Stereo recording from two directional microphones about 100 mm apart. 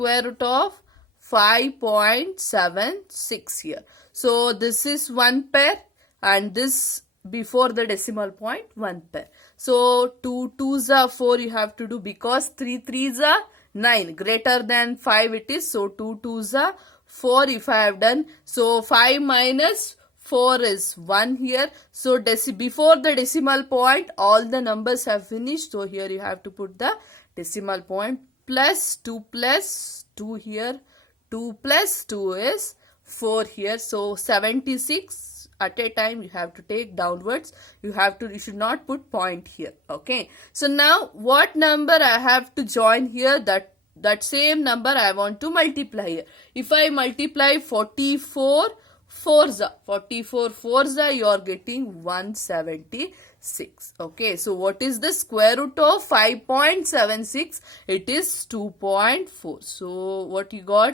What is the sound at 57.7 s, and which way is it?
Speech, 40° left (ahead or behind).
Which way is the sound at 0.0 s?
40° left (ahead or behind).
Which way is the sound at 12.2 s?
20° left (ahead or behind).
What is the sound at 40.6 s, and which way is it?
Speech, 35° left (ahead or behind).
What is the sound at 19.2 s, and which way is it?
Speech, 60° left (ahead or behind).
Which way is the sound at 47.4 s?
40° left (ahead or behind).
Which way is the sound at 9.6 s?
35° left (ahead or behind).